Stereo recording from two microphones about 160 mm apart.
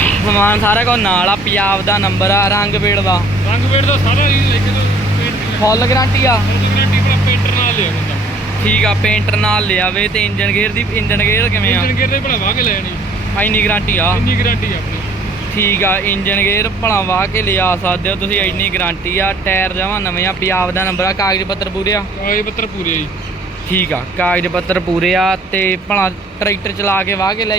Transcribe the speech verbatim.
ਸਮਾਨ ਸਾਰਾ ਕੁਝ ਨਾਲ ਆ। ਪੰਜਾਬ ਦਾ ਨੰਬਰ ਆ, ਰੰਗ ਪੇੜ ਦਾ ਰੰਗ ਪੇੜ ਦਾ ਸਾਰਾ ਫੁੱਲ ਗਰੰਟੀ ਆ। ਪੇਂਟਰ ਨਾਲ ਲਿਆ ਬੰਦਾ, ਠੀਕ ਆ, ਪੇਂਟਰ ਨਾਲ ਲਿਆਵੇ। ਤੇ ਇੰਜਨ ਗੇਅਰ ਦੀ ਇੰਜਨ ਗੇਅਰ ਕਿਵੇਂ ਆ? ਇੰਜਨ ਗੇਅਰ ਦੇ ਭਲਾ ਵਾਹ ਕੇ ਲੈ ਜਾਣੀ, ਇੰਨੀ ਗਰੰਟੀ ਆ। ਇੰਨੀ ਗਰੰਟੀ ਆਪਣੀ, ਠੀਕ ਆ। ਇੰਜਨ ਗੇਅਰ ਭਲਾ ਵਾਹ ਕੇ ਲਿਆ ਸਕਦੇ ਹੋ ਤੁਸੀਂ, ਇੰਨੀ ਗਰੰਟੀ ਆ। ਟਾਇਰ ਜਮਾਂ ਨਵੇਂ ਆ, ਪੰਜਾਬ ਦਾ ਨੰਬਰ ਆ। ਕਾਗਜ਼ ਪੱਤਰ ਪੂਰੇ ਆ? ਕਾਗਜ਼ ਪੱਤਰ ਪੂਰੇ ਆ ਜੀ, ਠੀਕ ਆ, ਕਾਗਜ਼ ਪੱਤਰ ਪੂਰੇ ਆ। ਤੇ ਭਲਾ ਟਰੈਕਟਰ ਚਲਾ ਕੇ ਵਾਹ ਕੇ ਲੈ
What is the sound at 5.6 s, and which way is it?
Speech, 20° left (ahead or behind).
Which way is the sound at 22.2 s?
60° left (ahead or behind).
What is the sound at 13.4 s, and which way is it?
Speech, 10° left (ahead or behind).